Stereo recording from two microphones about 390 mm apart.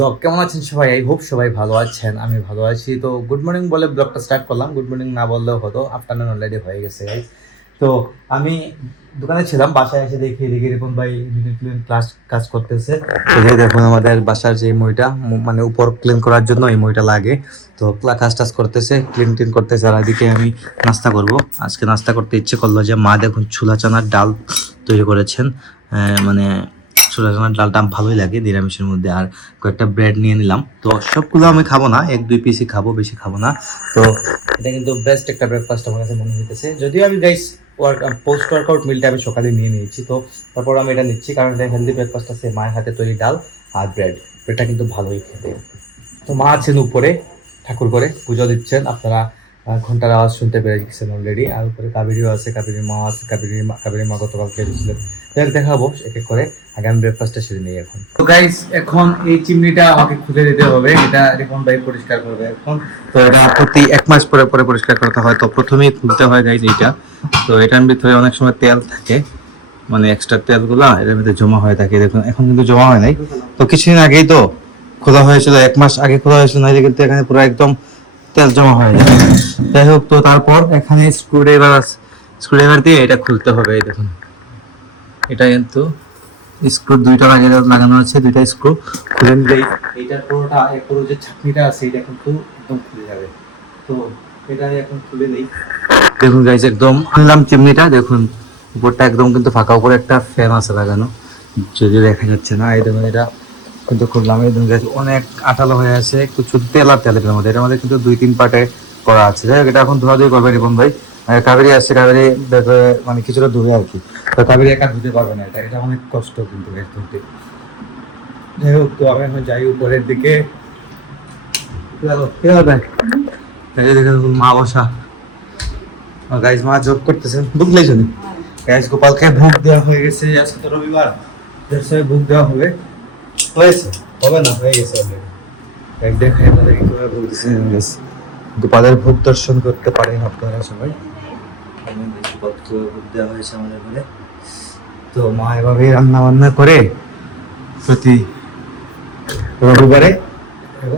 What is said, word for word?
তো কেমন আছেন সবাই? আই হোপ সবাই ভালো আছেন, আমি ভালো আছি। তো গুড মর্নিং বলে ব্লগটা স্টার্ট করলাম, গুড মর্নিং না বললেও হতো, আফটারনুন অলরেডি হয়ে গেছে গাইস। তো আমি দোকানে ছিলাম, বাসায় এসে দেখি দেখি রিপন ভাই ক্লাস কাজ করতেছে। দেখুন আমাদের বাসার যে মইটা মানে উপর ক্লিন করার জন্য এই মইটা লাগে, তো কাজ টাজ করতেছে, ক্লিন টিন করতেছে। আর এদিকে আমি নাস্তা করব, আজকে নাস্তা করতে ইচ্ছে করলো যে মা দেখুন ছোলা চানার ডাল তৈরি করেছেন, মানে ছোলা চানার ডালটা ভালোই লাগে নিরামিষের মধ্যে। আর কয়েকটা ব্রেড নিয়ে নিলাম, তো সবগুলো আমি খাবো না, এক দুই পিসই খাবো, বেশি খাবো না। তো এটা কিন্তু বেস্ট একটা ব্রেকফাস্ট আমার কাছে মনে হইতেছে। যদিও আমি গাইস ওয়ার্ক পোস্ট ওয়ার্কআউট মিলটা আমি সকালে নিয়ে নিয়েছি, তো তারপর আমি এটা নিচ্ছি কারণ এটা হেলদি ব্রেকফাস্ট আছে। মায়ের হাতে তৈরি ডাল আর ব্রেড, ব্রেডটা কিন্তু ভালোই খেতে। তো মা আছেন উপরে ঠাকুর করে পুজো দিচ্ছেন, আপনারা ঘন্টার আওয়াজ শুনতে পেরে গেছেন অলরেডি। আর উপরে কাবেরিও আছে, কাবেরির মা আছে, কাবেরির মা কাবেরির মা গতকালকে এসেছিলেন, দেখাবো এক এক করে। আগে আমি ব্রেকফাস্টটা সেরে নিই এখন। তো গাইস এখন এই চিমনিটা আমাকে খুলে দিতে হবে, এটা রিপন ভাই পরিষ্কার করবে এখন। তো এটা প্রতি এক মাস পরে পরে পরিষ্কার করতে হয়, তো প্রথমেই খুলতে হয় গাইস এইটা। তো এটার ভিতরে অনেক সময় তেল থাকে, মানে এক্সট্রা তেলগুলো এটার ভিতরে জমা হয়ে থাকে। দেখুন এখন কিন্তু জমা হয় নাই, তো কিছুদিন আগেই তো খোলা হয়েছিল, এক মাস আগে খোলা হয়েছিল, না কিন্তু এখানে পুরো একদম তেল জমা হয়ে যায়। যাই হোক, তো তারপর এখানে স্ক্রুড্রাইভার আছে, স্ক্রুড্রাইভার দিয়ে এটা খুলতে হবে। এই দেখুন এটা কিন্তু স্ক্রু দুইটা লাগানো আছে, দুইটা স্ক্রু খুলে নিলেই এইটার পুরোটা পুরো যে ছাকনিটা আছে এটা কিন্তু একদম খুলে যাবে। তো এটা এখন খুলে নেই। দেখুন গাইস একদম খুললাম চিমনিটা, দেখুন উপরটা একদম কিন্তু ফাঁকা, উপরে একটা ফ্যান আছে লাগানো, যদিও দেখা যাচ্ছে না। এই দেখুন এটা কিন্তু খুললাম, এই দেখুন গাইস অনেক আঠালো হয়ে আছে, একটু শুধু তেল আর তেলের মধ্যে। এটার মধ্যে কিন্তু দুই তিন পার্টে করা আছে। যাই হোক এটা এখন ধোয়া ধুয়ে করবে রিপন ভাই। কাবেরি আসছে, কাবেরি মানে কিছুটা ধুবে আর কি, তো কাবেরি একা ধুতে পারবে না, এটা এটা অনেক কষ্ট কিন্তু ধুতে। যাই হোক, তো আমি এখন যাই উপরের দিকে। মা বসা গাইজ, মা জব করতেছেন, বুঝলেই শুনি গাইজ। গোপালকে ভোগ দেওয়া হয়ে গেছে, আজকে তো রবিবার, ভোগ দেওয়া হবে, হয়েছে হবে না হয়ে গেছে অলরেডি। দেখে আপনাদের কিভাবে ভোগ দিচ্ছে, গোপালের ভোগ দর্শন করতে পারেন আপনারা সবাই। ভোগ দেওয়া হয়েছে আমাদের ঘরে। তো মা এভাবে রান্না বান্না করে প্রতি রবিবারে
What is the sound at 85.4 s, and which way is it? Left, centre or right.
Speech, centre.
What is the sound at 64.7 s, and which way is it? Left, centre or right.
Speech, centre.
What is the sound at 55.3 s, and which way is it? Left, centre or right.
Speech, centre.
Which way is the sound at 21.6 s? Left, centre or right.
Centre.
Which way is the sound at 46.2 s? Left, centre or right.
Centre.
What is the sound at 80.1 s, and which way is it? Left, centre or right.
Speech, right.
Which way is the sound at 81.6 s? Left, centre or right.
Centre.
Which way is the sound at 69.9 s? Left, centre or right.
Centre.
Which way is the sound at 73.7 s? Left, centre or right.
Centre.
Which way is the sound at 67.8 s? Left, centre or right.
Centre.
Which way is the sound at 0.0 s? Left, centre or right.
Centre.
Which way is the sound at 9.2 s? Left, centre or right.
Centre.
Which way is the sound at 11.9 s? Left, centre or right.
Centre.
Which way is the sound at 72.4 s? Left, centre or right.
Right.